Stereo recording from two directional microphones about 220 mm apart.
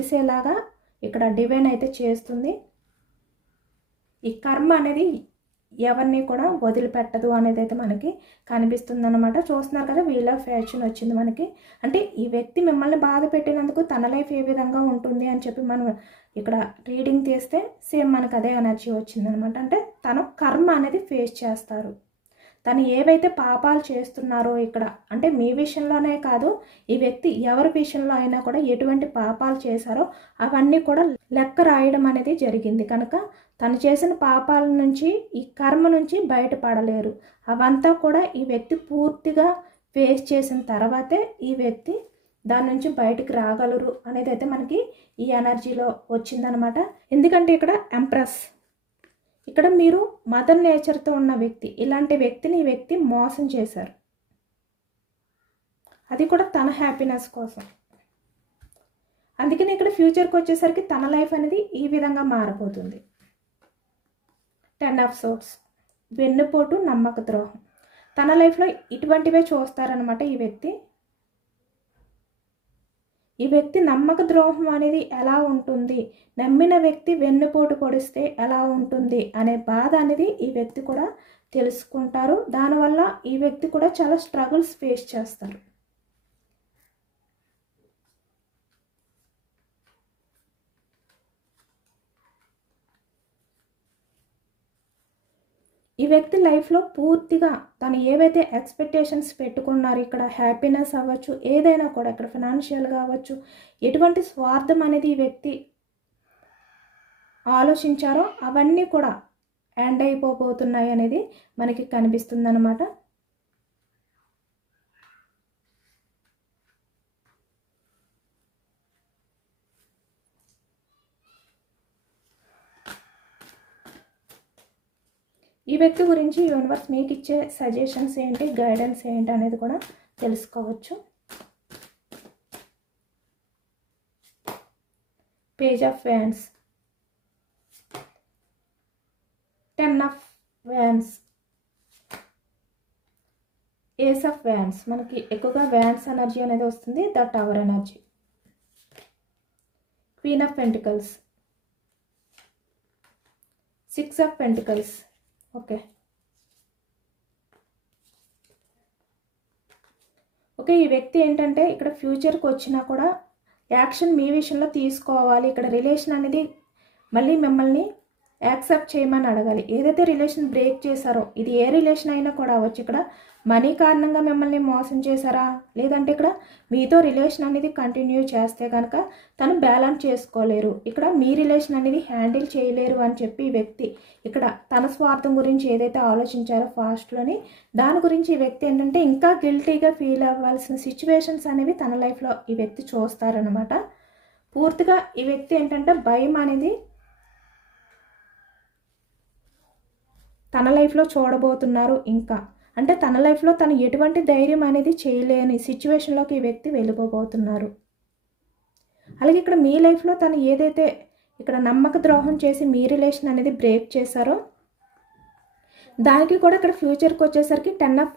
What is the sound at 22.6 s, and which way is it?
A woman's voice, 55° right (ahead or behind).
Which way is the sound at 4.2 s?
50° right (ahead or behind).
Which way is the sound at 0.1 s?
55° right (ahead or behind).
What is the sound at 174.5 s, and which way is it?
Speech, 50° right (ahead or behind).